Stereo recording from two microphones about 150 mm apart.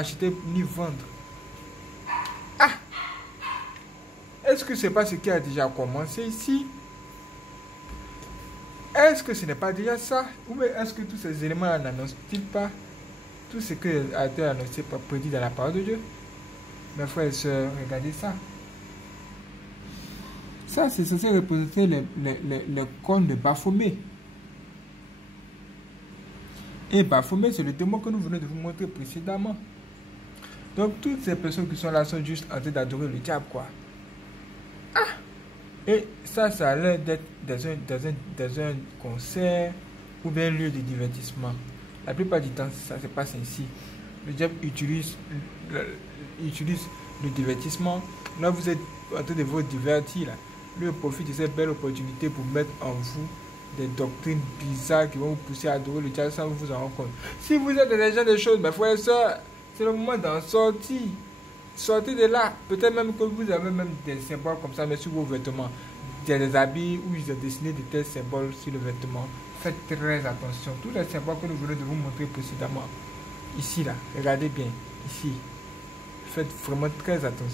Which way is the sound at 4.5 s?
Centre (ahead or behind).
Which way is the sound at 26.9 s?
40° left (ahead or behind).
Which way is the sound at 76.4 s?
5° left (ahead or behind).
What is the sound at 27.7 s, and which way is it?
Speech, 10° left (ahead or behind).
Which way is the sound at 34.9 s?
10° left (ahead or behind).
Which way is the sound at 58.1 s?
5° left (ahead or behind).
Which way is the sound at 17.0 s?
5° left (ahead or behind).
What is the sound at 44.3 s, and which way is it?
Speech, 5° left (ahead or behind).